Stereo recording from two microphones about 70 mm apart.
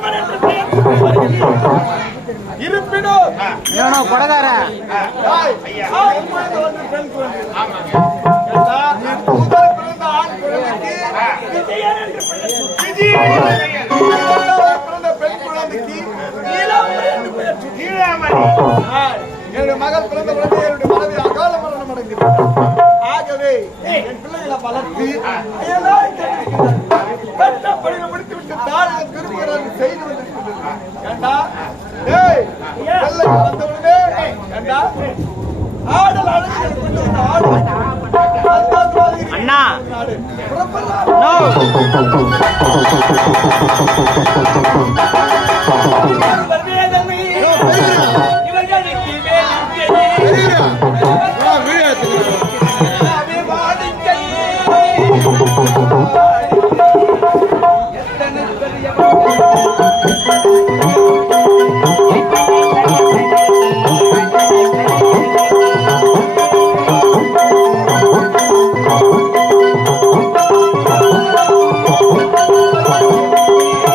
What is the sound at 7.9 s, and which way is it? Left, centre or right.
Music, centre.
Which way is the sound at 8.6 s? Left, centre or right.
Centre.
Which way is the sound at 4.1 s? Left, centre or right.
Right.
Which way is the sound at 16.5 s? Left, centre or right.
Centre.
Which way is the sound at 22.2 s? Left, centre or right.
Centre.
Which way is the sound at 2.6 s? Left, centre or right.
Centre.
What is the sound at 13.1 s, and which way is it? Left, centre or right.
Music, centre.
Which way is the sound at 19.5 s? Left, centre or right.
Centre.